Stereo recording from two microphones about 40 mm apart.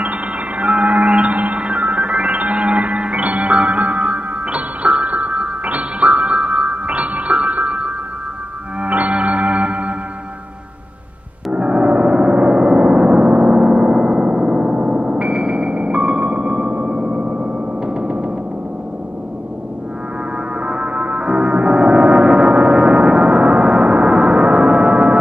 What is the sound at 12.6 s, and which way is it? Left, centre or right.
Gong, right.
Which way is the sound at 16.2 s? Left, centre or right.
Right.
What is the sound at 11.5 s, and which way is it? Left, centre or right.
Gong, right.